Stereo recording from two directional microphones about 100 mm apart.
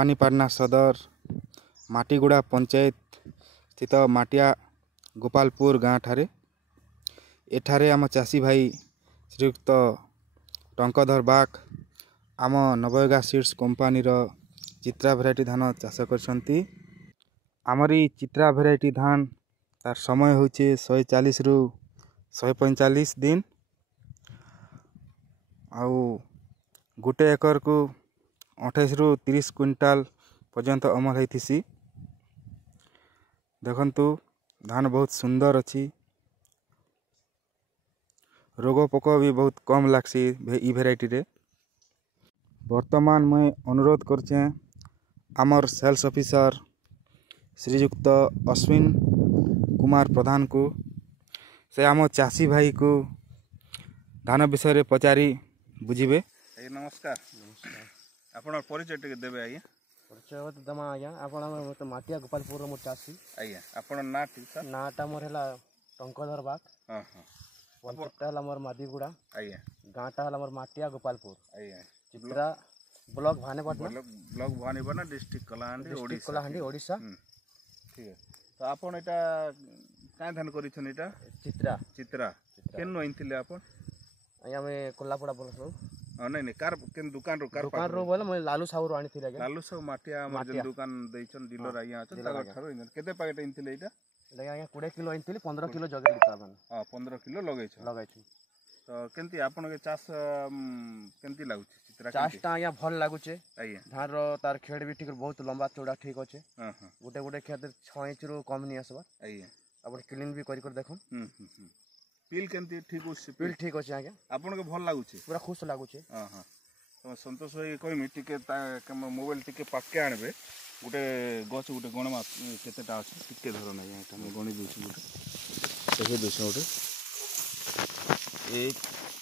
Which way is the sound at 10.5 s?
90° right.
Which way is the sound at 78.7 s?
15° right (ahead or behind).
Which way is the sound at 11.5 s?
65° right (ahead or behind).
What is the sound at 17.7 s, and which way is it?
Speech, 25° right (ahead or behind).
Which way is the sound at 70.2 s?
20° left (ahead or behind).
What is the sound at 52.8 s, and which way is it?
A man's voice, 30° right (ahead or behind).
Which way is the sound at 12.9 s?
90° right.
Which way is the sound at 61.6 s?
20° left (ahead or behind).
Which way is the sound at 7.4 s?
90° right.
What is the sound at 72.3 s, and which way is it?
Speech, 20° left (ahead or behind).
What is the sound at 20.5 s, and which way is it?
Speech, 90° right.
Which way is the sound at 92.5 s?
5° right (ahead or behind).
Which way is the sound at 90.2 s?
5° left (ahead or behind).